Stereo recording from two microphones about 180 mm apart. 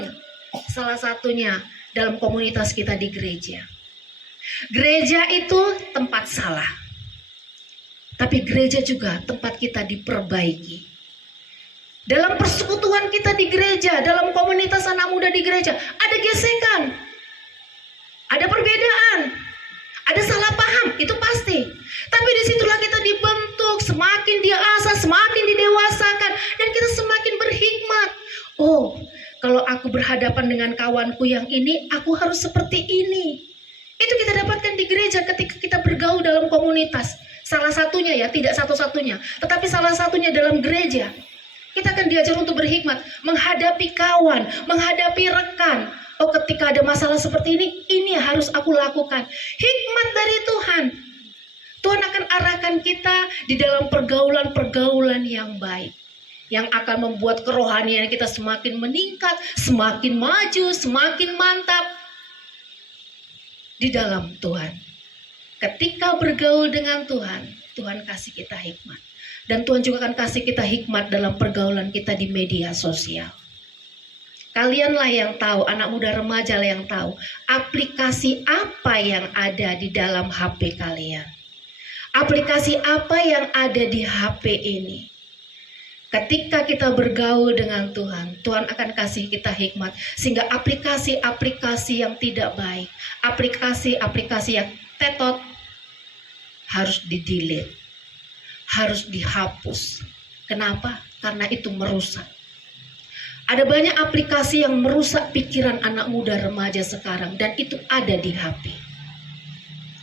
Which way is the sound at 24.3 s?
Centre (ahead or behind).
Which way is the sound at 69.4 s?
5° left (ahead or behind).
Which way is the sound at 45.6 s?
Centre (ahead or behind).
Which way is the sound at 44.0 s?
Centre (ahead or behind).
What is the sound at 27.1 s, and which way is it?
Music, centre (ahead or behind).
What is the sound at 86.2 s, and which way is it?
A woman's voice, centre (ahead or behind).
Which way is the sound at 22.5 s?
Centre (ahead or behind).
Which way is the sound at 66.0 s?
5° left (ahead or behind).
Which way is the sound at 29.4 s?
5° left (ahead or behind).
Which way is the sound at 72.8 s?
15° left (ahead or behind).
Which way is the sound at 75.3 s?
5° left (ahead or behind).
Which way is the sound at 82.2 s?
Centre (ahead or behind).